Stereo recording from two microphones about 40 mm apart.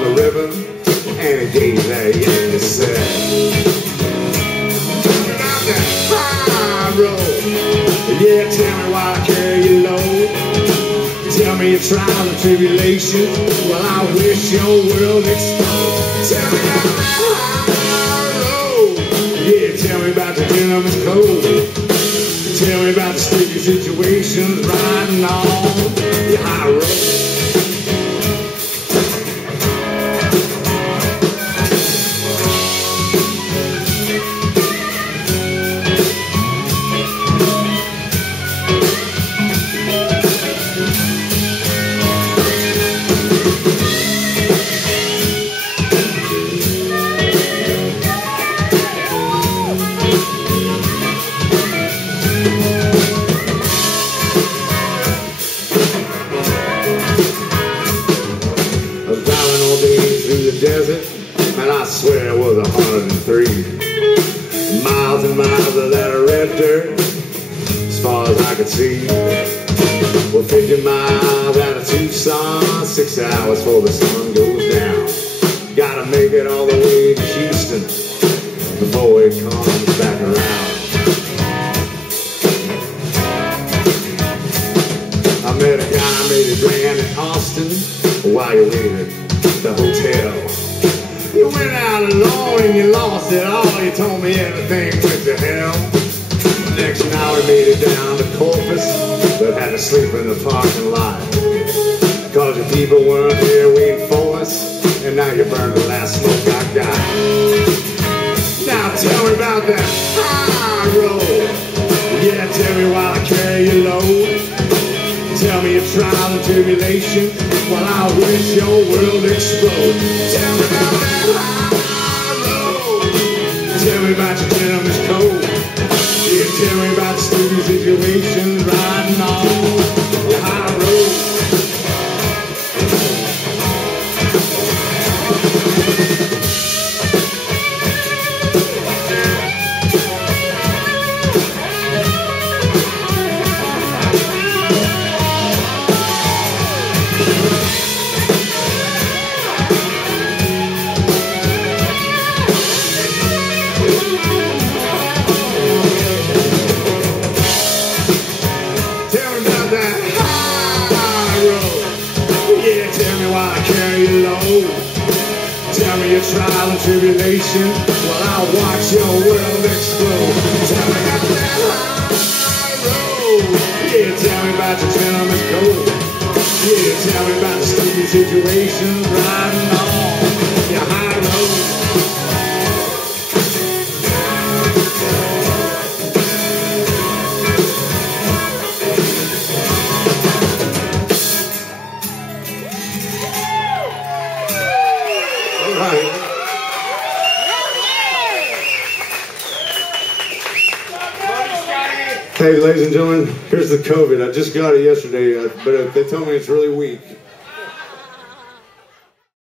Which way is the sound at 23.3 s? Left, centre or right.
Centre.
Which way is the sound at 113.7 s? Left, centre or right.
Centre.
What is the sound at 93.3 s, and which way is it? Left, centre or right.
Music, centre.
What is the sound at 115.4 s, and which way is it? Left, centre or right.
Music, centre.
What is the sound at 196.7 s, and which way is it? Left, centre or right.
Crowd, centre.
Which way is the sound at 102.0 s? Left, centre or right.
Centre.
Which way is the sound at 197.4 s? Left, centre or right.
Right.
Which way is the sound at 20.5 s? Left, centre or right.
Centre.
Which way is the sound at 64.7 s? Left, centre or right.
Centre.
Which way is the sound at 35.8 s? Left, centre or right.
Centre.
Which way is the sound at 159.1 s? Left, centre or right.
Centre.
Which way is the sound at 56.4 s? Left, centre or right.
Centre.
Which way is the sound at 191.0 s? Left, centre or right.
Centre.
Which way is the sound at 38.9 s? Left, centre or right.
Centre.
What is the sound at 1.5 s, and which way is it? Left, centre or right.
Music, centre.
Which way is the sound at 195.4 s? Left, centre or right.
Centre.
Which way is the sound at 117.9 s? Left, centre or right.
Centre.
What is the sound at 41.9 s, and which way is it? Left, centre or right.
Music, centre.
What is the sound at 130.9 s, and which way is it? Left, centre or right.
Music, centre.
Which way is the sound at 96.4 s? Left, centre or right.
Centre.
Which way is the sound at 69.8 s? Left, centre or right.
Centre.